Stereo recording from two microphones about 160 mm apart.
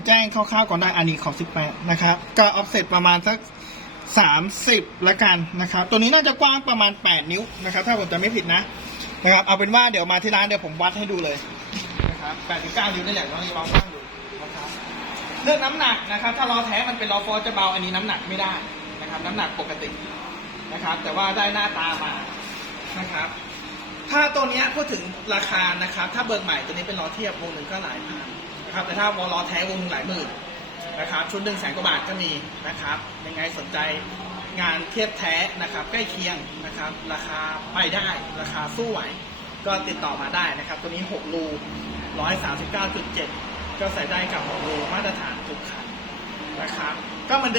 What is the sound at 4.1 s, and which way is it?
A woman's voice, 55° right (ahead or behind).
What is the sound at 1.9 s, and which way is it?
A woman's voice, 60° right (ahead or behind).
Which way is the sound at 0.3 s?
40° right (ahead or behind).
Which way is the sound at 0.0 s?
50° right (ahead or behind).